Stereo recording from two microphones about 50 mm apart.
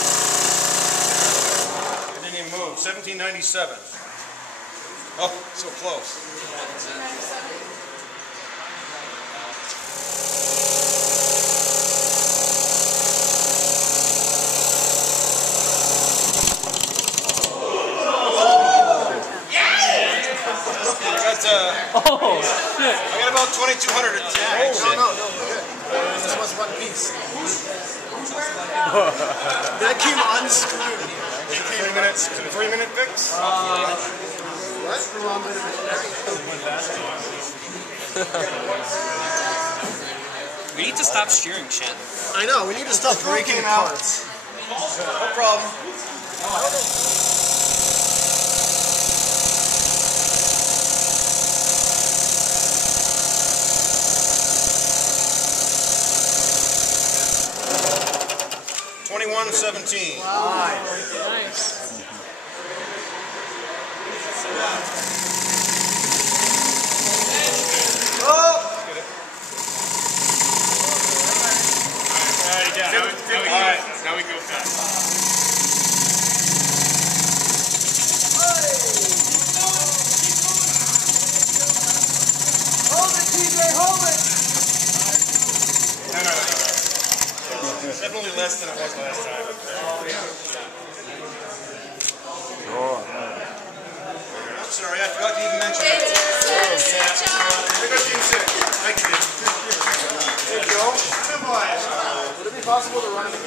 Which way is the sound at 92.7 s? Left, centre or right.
Right.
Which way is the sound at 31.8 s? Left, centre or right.
Right.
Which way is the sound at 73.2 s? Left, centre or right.
Right.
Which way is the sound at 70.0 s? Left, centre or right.
Centre.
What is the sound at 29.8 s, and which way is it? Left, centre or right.
Speech, centre.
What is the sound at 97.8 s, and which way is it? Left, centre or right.
Clapping, centre.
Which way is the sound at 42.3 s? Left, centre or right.
Centre.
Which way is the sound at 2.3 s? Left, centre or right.
Right.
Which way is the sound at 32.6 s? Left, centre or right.
Right.